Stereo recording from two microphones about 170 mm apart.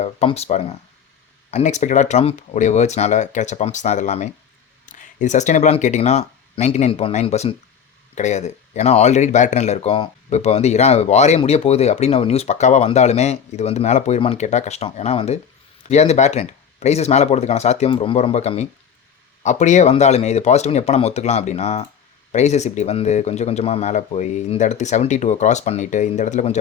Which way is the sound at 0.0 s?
40° left (ahead or behind).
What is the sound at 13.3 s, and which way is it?
A man's voice, 40° left (ahead or behind).